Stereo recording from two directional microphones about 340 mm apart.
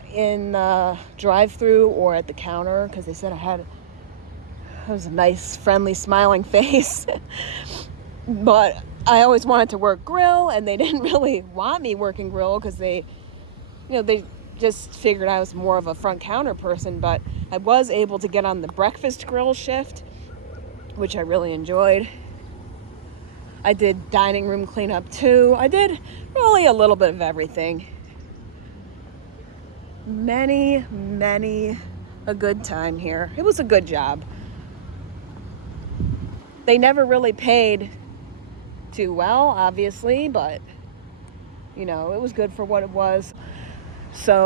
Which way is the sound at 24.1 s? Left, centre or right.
Centre.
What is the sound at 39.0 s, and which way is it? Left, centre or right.
Speech, right.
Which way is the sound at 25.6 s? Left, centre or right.
Right.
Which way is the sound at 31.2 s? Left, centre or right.
Right.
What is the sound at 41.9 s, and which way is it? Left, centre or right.
Speech, right.